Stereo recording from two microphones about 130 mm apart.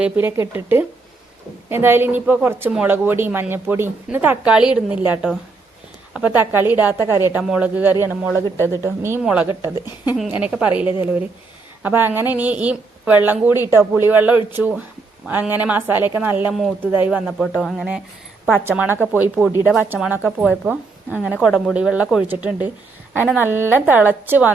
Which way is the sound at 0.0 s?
15° right (ahead or behind).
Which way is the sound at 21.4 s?
5° right (ahead or behind).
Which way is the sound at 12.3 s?
15° right (ahead or behind).